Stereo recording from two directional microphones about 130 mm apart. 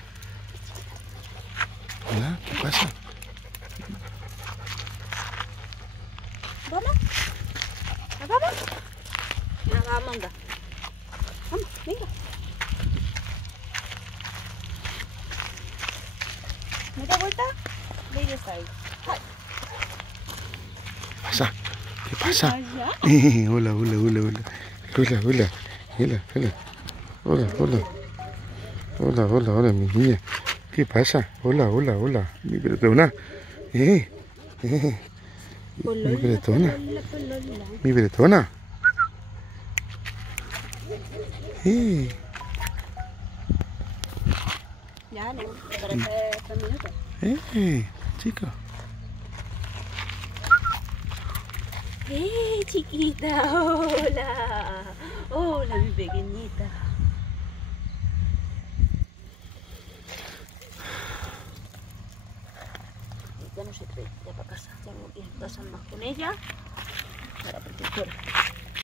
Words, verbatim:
Hola, ¿qué pasa? ¿Vamos? ¿Ya vamos? Ya vamos, anda. Vamos, venga. ¿Me da vuelta? Baby está ahí. ¿Qué pasa? ¿Qué pasa? Eh, hola, hola, hola, hola. Hola, hola. Hola, hola. Hola, hola. Hola, hola, hola, mi niña. ¿Qué pasa? Hola, hola, hola. Mi bretona. Eh, eh. Mi bretona. Mi bretona. Eh. Ya, no, parece tres minutos. Eh, chica. Eh, chiquita, hola. Hola, mi pequeñita. Ya no se cree, ya para casa. Tengo que pasar más con ella para protectora.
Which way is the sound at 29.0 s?
5° right (ahead or behind).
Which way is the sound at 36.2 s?
5° right (ahead or behind).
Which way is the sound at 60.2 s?
5° left (ahead or behind).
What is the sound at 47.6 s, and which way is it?
Speech, 10° left (ahead or behind).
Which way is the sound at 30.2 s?
5° left (ahead or behind).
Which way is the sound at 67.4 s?
5° left (ahead or behind).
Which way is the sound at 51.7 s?
45° left (ahead or behind).